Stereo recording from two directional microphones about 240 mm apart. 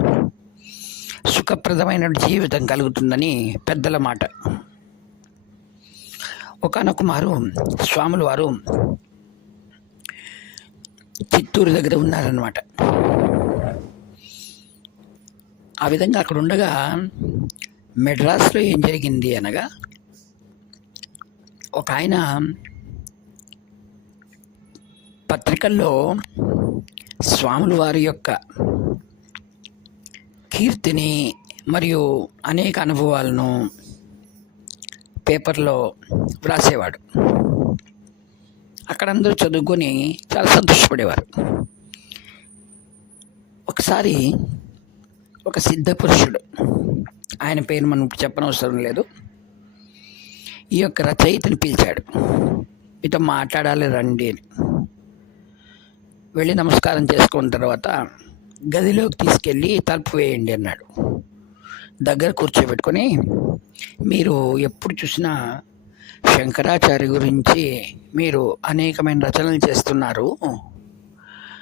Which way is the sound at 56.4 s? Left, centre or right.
Left.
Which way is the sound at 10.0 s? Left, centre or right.
Left.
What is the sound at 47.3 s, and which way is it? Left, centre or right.
Speech, left.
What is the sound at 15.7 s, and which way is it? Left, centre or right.
Speech, left.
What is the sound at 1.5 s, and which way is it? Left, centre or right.
Speech, left.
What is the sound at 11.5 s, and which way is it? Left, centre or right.
Speech, left.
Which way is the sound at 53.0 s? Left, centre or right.
Left.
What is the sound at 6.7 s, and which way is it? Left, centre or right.
Speech, left.